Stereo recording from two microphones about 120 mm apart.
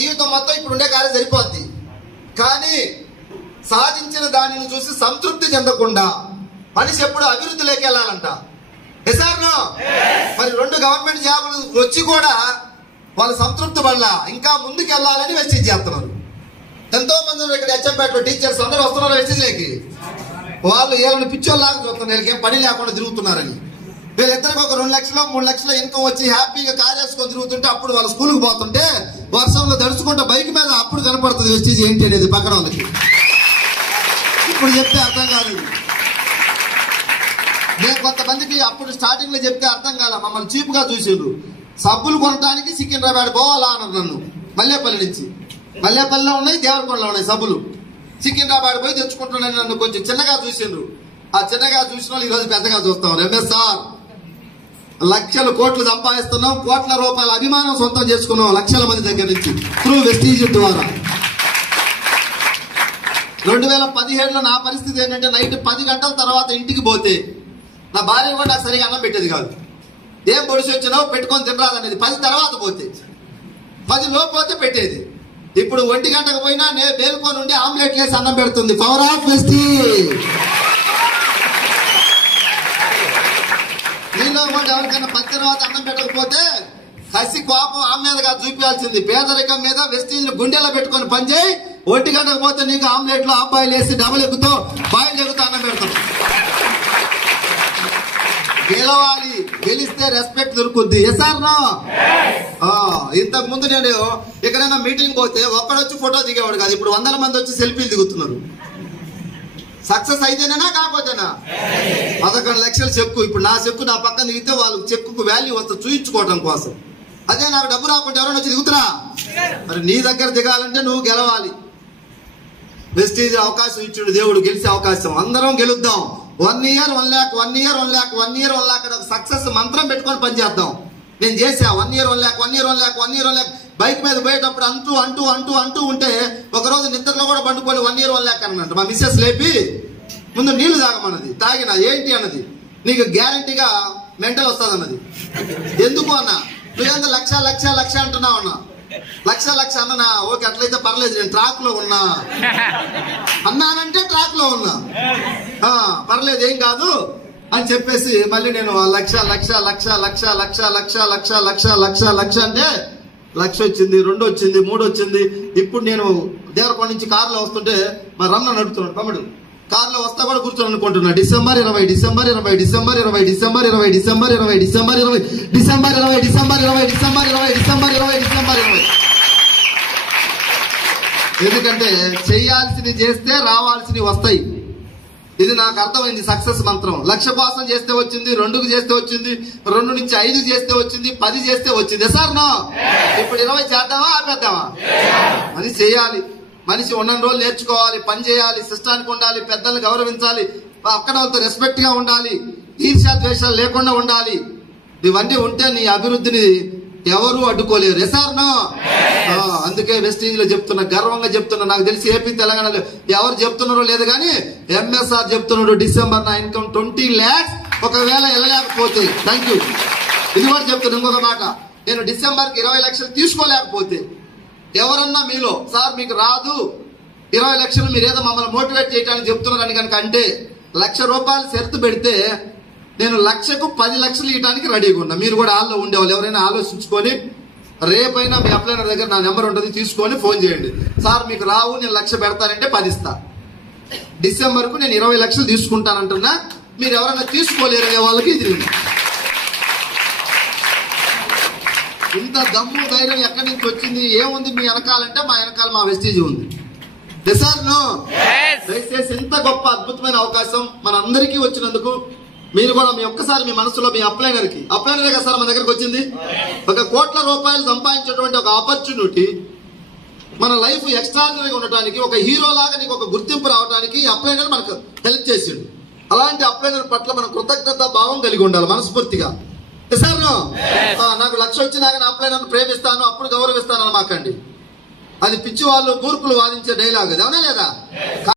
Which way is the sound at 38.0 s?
25° left (ahead or behind).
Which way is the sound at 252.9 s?
40° left (ahead or behind).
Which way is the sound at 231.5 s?
45° left (ahead or behind).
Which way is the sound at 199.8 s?
40° left (ahead or behind).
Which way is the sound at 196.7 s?
40° left (ahead or behind).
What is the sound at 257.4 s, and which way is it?
Speech, 35° left (ahead or behind).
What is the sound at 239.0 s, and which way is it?
A man's voice, 40° left (ahead or behind).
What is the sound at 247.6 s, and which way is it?
Speech, 40° left (ahead or behind).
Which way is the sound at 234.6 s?
40° left (ahead or behind).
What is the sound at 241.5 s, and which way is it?
A man's voice, 40° left (ahead or behind).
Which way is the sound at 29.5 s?
10° right (ahead or behind).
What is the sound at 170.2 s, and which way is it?
A man's voice, 35° left (ahead or behind).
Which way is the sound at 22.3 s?
25° left (ahead or behind).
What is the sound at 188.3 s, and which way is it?
Speech, 40° left (ahead or behind).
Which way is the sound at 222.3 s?
40° left (ahead or behind).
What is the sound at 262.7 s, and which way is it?
Speech, 60° left (ahead or behind).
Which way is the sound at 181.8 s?
35° left (ahead or behind).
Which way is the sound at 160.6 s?
30° left (ahead or behind).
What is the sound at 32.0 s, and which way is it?
A man's voice, 25° left (ahead or behind).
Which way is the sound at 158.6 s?
30° left (ahead or behind).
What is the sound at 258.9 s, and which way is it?
Speech, 70° left (ahead or behind).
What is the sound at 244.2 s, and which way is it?
Speech, 40° left (ahead or behind).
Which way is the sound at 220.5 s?
40° left (ahead or behind).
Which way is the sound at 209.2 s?
Centre (ahead or behind).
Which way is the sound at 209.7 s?
40° left (ahead or behind).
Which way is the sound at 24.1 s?
20° left (ahead or behind).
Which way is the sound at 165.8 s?
25° left (ahead or behind).